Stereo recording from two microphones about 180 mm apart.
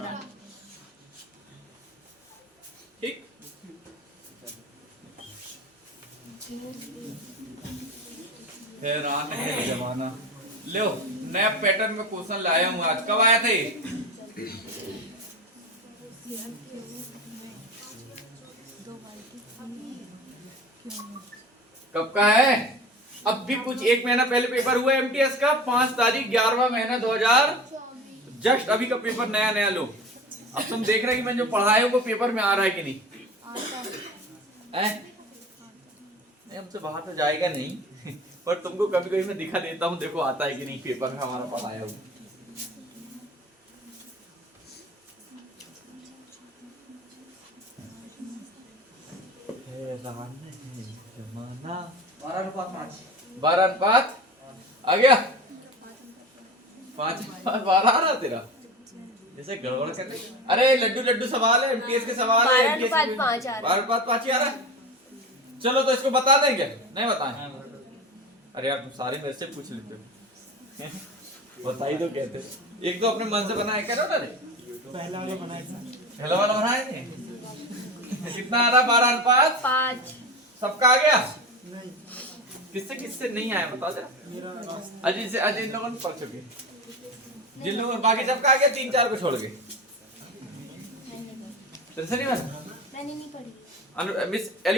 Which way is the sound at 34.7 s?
35° right (ahead or behind).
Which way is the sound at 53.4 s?
25° right (ahead or behind).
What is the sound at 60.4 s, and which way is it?
Speech, 30° right (ahead or behind).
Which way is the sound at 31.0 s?
15° right (ahead or behind).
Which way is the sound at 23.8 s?
5° right (ahead or behind).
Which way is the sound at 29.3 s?
5° right (ahead or behind).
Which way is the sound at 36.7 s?
20° right (ahead or behind).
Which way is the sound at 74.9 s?
30° right (ahead or behind).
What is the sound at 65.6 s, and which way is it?
Speech, 30° right (ahead or behind).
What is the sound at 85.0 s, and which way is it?
Speech, 10° right (ahead or behind).